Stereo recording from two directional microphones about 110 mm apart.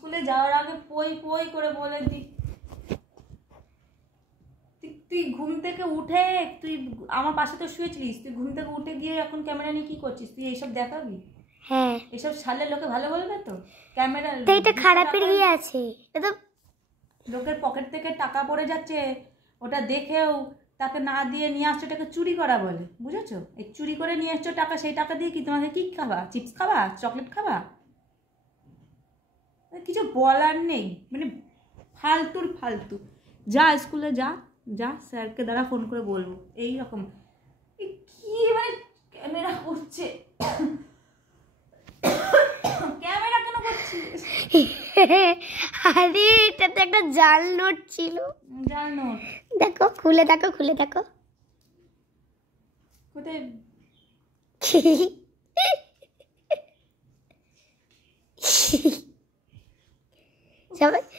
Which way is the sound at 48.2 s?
35° right (ahead or behind).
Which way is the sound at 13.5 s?
15° right (ahead or behind).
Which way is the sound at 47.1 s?
20° right (ahead or behind).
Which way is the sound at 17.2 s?
40° right (ahead or behind).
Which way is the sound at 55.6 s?
15° right (ahead or behind).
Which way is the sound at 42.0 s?
15° right (ahead or behind).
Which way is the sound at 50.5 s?
45° right (ahead or behind).